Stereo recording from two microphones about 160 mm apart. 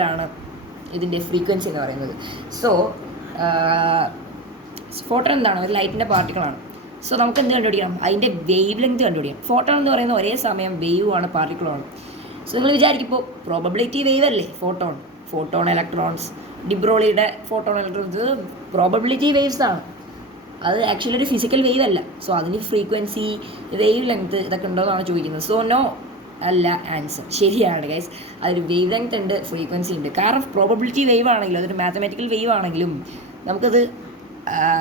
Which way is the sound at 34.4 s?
55° right (ahead or behind).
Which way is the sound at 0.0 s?
35° right (ahead or behind).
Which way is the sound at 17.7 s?
45° right (ahead or behind).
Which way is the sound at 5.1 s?
35° right (ahead or behind).